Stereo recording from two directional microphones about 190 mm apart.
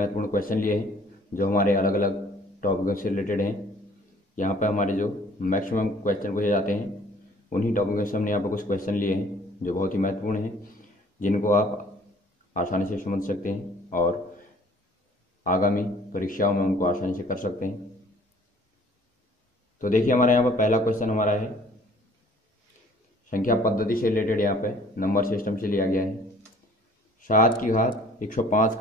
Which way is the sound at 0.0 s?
45° left (ahead or behind).